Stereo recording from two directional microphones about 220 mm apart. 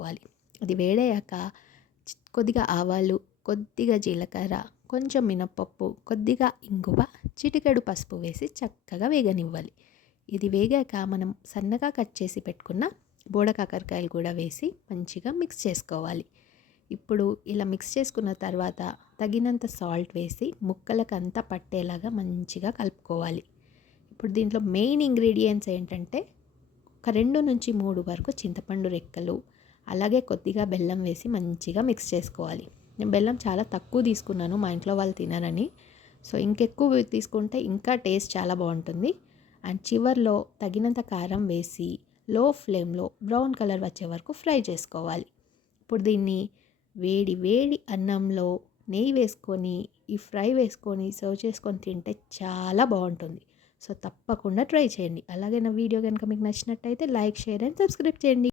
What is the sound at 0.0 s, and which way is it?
Speech, 35° left (ahead or behind).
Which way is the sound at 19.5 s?
30° left (ahead or behind).